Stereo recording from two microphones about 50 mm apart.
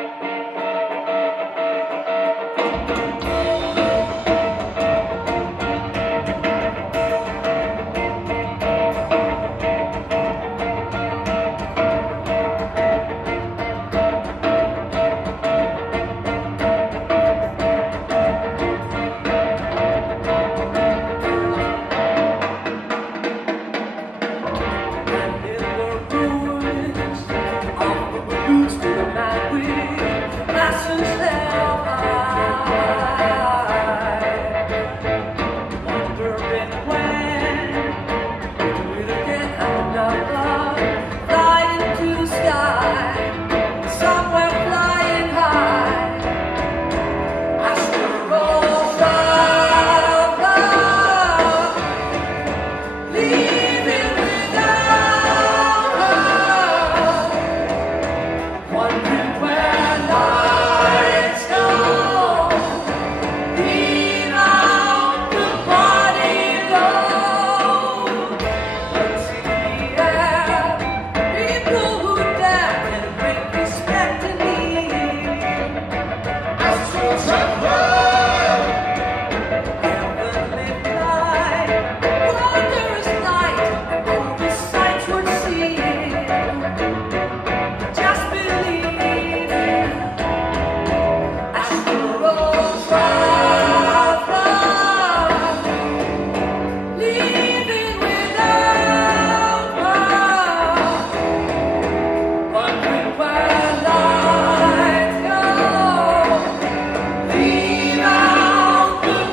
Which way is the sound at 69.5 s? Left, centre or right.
Right.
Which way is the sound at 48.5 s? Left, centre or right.
Right.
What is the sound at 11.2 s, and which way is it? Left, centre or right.
Music, right.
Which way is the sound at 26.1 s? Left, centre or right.
Right.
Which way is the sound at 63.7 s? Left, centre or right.
Right.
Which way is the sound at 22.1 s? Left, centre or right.
Right.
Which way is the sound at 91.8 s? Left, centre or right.
Right.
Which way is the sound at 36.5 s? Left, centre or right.
Right.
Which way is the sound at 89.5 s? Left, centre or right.
Right.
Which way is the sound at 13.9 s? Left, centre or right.
Right.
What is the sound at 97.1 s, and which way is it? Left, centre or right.
Music, right.